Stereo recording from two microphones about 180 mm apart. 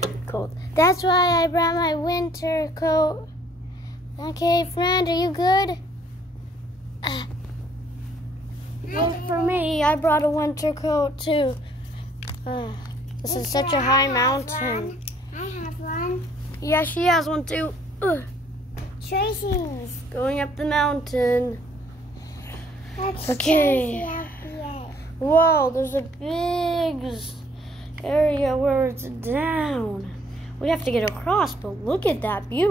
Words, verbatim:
cold. That's why I brought my winter coat. Okay, friend, are you good? Uh, well, for me, I brought a winter coat too. Uh, this is such a high mountain. I have one. Yeah, she has one too. Ugh. Tracy's going up the mountain. That's okay. Whoa, there's a big area where it's down. We have to get across, but look at that view.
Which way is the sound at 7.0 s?
25° left (ahead or behind).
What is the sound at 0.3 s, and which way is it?
A child's voice, 15° left (ahead or behind).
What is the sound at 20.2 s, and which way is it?
Speech, 5° left (ahead or behind).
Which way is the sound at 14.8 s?
40° left (ahead or behind).